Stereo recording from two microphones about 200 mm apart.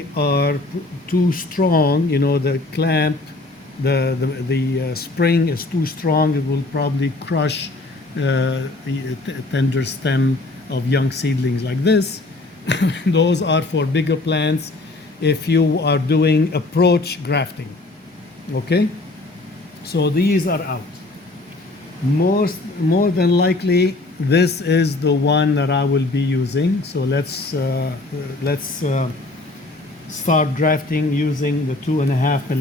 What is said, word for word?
are too strong, you know, the clamp, the the, the uh, spring is too strong, it will probably crush uh, a tender stem of young seedlings like this. Those are for bigger plants if you are doing approach grafting. Okay, so these are out. Most more than likely this is the one that I will be using. So let's uh, let's uh, start grafting using the two and a half millimeter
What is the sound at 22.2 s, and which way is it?
Speech, 45° left (ahead or behind).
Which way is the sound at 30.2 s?
40° left (ahead or behind).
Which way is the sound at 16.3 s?
55° left (ahead or behind).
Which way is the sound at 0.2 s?
55° left (ahead or behind).